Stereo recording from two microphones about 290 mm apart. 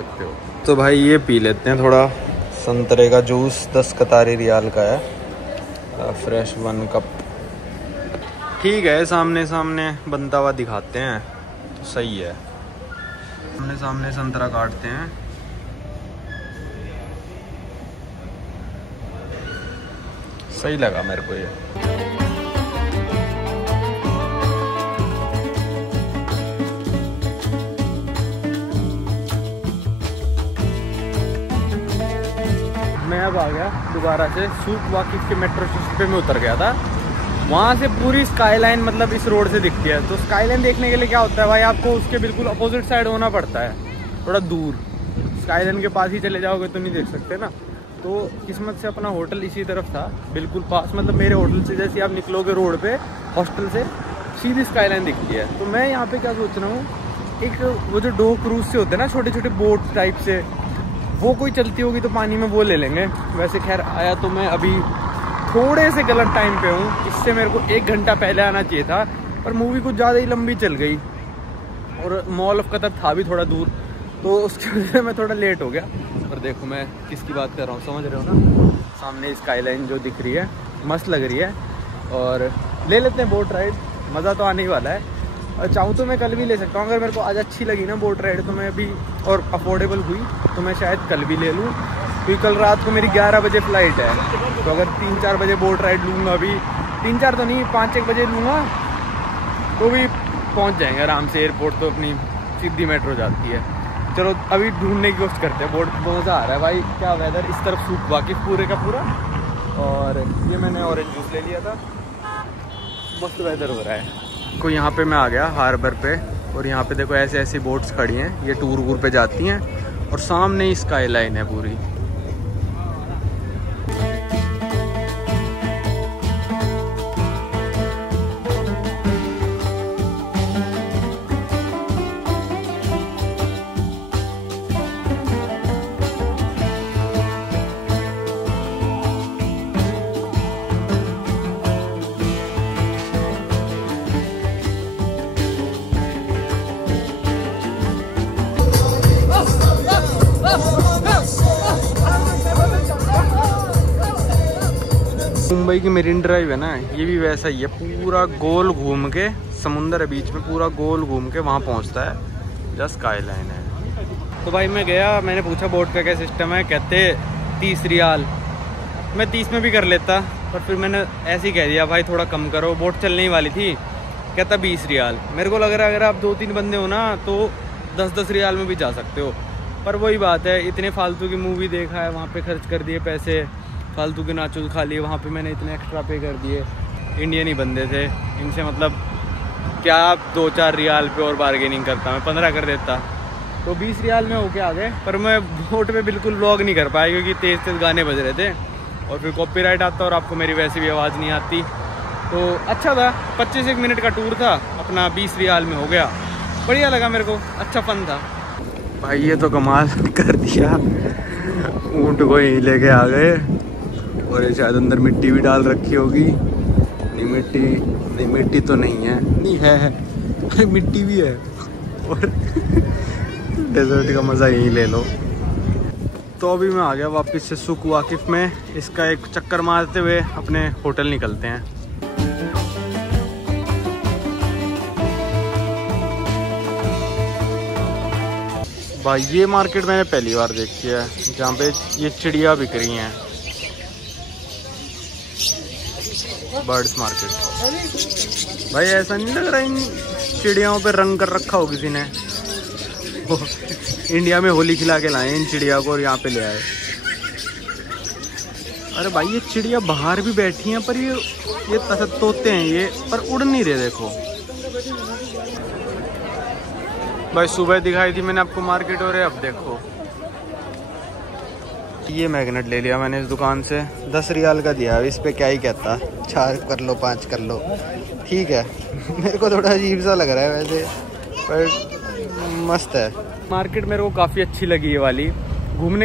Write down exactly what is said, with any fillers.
सकते हो। तो भाई ये पी लेते हैं थोड़ा संतरे का जूस, दस कतारी रियाल का है, फ्रेश वन कप। ठीक है, सामने सामने बनता हुआ दिखाते हैं तो सही है। सामने सामने संतरा काटते हैं। सही लगा मेरे को ये। मैं अब आ गया दोबारा से सूक वाकिफ के मेट्रो स्टेशन पे मैं उतर गया था। वहाँ से पूरी स्काईलाइन मतलब इस रोड से दिखती है। तो स्काईलाइन देखने के लिए क्या होता है भाई, आपको उसके बिल्कुल अपोजिट साइड होना पड़ता है, थोड़ा दूर। स्काईलाइन के पास ही चले जाओगे तो नहीं देख सकते ना। तो किस्मत से अपना होटल इसी तरफ था, बिल्कुल पास। मतलब मेरे होटल से जैसे आप निकलोगे रोड पे हॉस्टल से, सीधी स्काईलाइन दिखती है। तो मैं यहाँ पे क्या सोच रहा हूँ, एक वो जो डो क्रूज से होते हैं ना, छोटे छोटे बोट टाइप से, वो कोई चलती होगी तो पानी में वो ले लेंगे। वैसे खैर आया तो मैं अभी थोड़े से गलत टाइम पे हूँ, इससे मेरे को एक घंटा पहले आना चाहिए था, पर मूवी कुछ ज़्यादा ही लंबी चल गई और मॉल ऑफ कतर था भी थोड़ा दूर, तो उसकी वजह से मैं थोड़ा लेट हो गया। पर देखो मैं किसकी बात कर रहा हूँ, समझ रहे हो ना। सामने स्काईलाइन जो दिख रही है मस्त लग रही है, और ले लेते हैं बोट राइड, मज़ा तो आने ही वाला है। और चाहूँ तो मैं कल भी ले सकता हूँ, अगर मेरे को आज अच्छी लगी ना बोट राइड तो मैं अभी, और अफोर्डेबल हुई तो मैं शायद कल भी ले लूँ, क्योंकि कल रात को मेरी ग्यारह बजे फ्लाइट है। तो अगर तीन चार बजे बोट राइड लूँगा, अभी तीन चार तो नहीं पाँच एक बजे लूँगा तो भी पहुँच जाएंगे आराम से एयरपोर्ट। तो अपनी सीधी मेट्रो जाती है। चलो अभी ढूंढने की कोशिश करते हैं बोट। मज़ा आ रहा है भाई, क्या वेदर। इस तरफ सूख वाकिफ पूरे का पूरा, और ये मैंने ऑरेंज जूस ले लिया था। मस्त वेदर हो रहा है। को यहाँ पे मैं आ गया हार्बर पे, और यहाँ पे देखो ऐसे ऐसी बोट्स खड़ी हैं, ये टूर वूर पे जाती हैं, और सामने ही स्काई लाइन है पूरी। मुंबई की मेरीन ड्राइव है ना, ये भी वैसा ही है, पूरा गोल घूम के समुंदर है बीच में, पूरा गोल घूम के वहाँ पहुँचता है जस्ट स्काई लाइन है। तो भाई मैं गया, मैंने पूछा बोट का क्या सिस्टम है, कहते तीस रियाल। मैं तीस में भी कर लेता, पर फिर मैंने ऐसे ही कह दिया भाई थोड़ा कम करो, बोट चलने ही वाली थी। कहता बीस रियाल। मेरे को लग रहा है अगर आप दो तीन बंदे हो ना तो दस दस रियाल में भी जा सकते हो, पर वही बात है, इतने फालतू की मूवी देखा है, वहाँ पे खर्च कर दिए पैसे, फालतू के नाचो खा लिए, वहाँ पे मैंने इतने एक्स्ट्रा पे कर दिए। इंडियन ही बंदे थे, इनसे मतलब क्या दो चार रियाल पे और बार्गेनिंग करता, मैं पंद्रह कर देता। तो बीस रियाल में होके आ गए, पर मैं बोट पे बिल्कुल व्लॉग नहीं कर पाया क्योंकि तेज़ तेज़ गाने बज रहे थे, और फिर कॉपीराइट आता और आपको मेरी वैसे भी आवाज़ नहीं आती। तो अच्छा था, पच्चीस एक मिनट का टूर था अपना, बीस रियाल में हो गया, बढ़िया लगा मेरे को, अच्छा फन था। भाई ये तो कमाल कर दिया, ऊँट को यहीं लेके आ गए, और ये शायद अंदर मिट्टी भी डाल रखी होगी। नहीं मिट्टी नहीं मिट्टी तो नहीं है, नहीं है, है। मिट्टी भी है, और डेजर्ट का मज़ा यहीं ले लो। तो अभी मैं आ गया वापस से सूक वाकिफ में, इसका एक चक्कर मारते हुए अपने होटल निकलते हैं। भाई ये मार्केट मैंने पहली बार देखी है, जहाँ पे ये चिड़िया बिक रही हैं, बर्ड्स मार्केट। भाई ऐसा नहीं लग रहा इन चिड़ियाओं पे रंग कर रखा हो किसी ने, इंडिया में होली खिला के लाए इन चिड़िया को और यहाँ पे ले आए। अरे भाई ये चिड़िया बाहर भी बैठी हैं, पर ये ये तोते हैं ये, पर उड़ नहीं रहे। देखो भाई सुबह दिखाई थी मैंने आपको मार्केट, हो रहे अब देखो। ये मैग्नेट ले लिया मैंने इस दुकान से, दस रियाल का दिया, इस पे क्या ही कहता, चार कर लो पाँच कर लो, ठीक है। मेरे को थोड़ा अजीब सा लग रहा है वैसे, पर मस्त है। मार्केट मेरे को काफ़ी अच्छी लगी ये वाली, घूमने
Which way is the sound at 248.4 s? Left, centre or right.
Centre.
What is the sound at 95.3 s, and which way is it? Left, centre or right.
Speech, centre.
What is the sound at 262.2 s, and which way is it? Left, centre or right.
Speech, centre.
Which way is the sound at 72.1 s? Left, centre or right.
Centre.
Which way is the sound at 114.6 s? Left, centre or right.
Centre.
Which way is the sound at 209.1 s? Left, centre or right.
Centre.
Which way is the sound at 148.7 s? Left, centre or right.
Left.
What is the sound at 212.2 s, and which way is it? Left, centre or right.
Speech, centre.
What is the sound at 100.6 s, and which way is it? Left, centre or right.
Speech, centre.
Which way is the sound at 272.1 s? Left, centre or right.
Centre.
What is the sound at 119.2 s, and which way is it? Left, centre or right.
Speech, centre.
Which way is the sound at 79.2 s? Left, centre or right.
Centre.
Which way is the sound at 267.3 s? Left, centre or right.
Centre.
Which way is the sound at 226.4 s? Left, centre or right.
Centre.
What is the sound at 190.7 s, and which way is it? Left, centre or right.
Speech, centre.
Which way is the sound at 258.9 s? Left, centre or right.
Centre.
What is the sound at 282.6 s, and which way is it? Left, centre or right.
Speech, centre.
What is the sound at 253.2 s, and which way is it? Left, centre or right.
Speech, centre.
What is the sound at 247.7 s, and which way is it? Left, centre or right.
Speech, left.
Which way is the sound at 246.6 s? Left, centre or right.
Centre.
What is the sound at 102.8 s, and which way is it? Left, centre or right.
Speech, centre.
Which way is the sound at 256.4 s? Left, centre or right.
Left.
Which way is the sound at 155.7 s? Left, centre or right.
Centre.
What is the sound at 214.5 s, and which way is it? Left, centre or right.
Speech, centre.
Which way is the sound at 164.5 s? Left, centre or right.
Centre.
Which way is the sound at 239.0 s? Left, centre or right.
Centre.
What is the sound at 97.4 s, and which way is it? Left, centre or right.
Speech, centre.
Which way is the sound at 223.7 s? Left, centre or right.
Centre.